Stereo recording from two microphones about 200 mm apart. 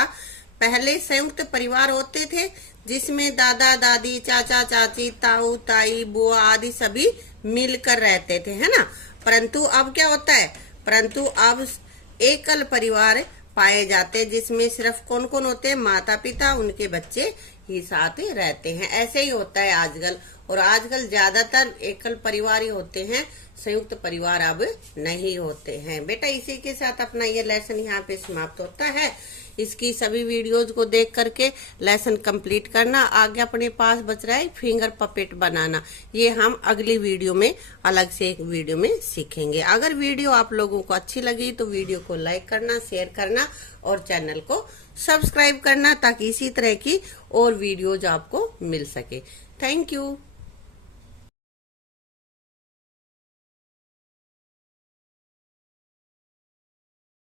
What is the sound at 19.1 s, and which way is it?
Speech, 45° left (ahead or behind).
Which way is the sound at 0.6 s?
55° left (ahead or behind).